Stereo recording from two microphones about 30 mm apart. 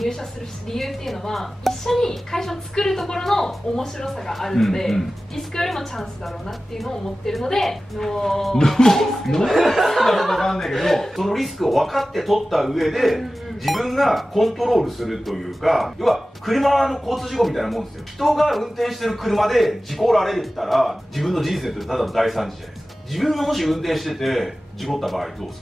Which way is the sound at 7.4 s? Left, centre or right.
Centre.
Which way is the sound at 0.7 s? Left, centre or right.
Centre.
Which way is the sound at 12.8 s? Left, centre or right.
Centre.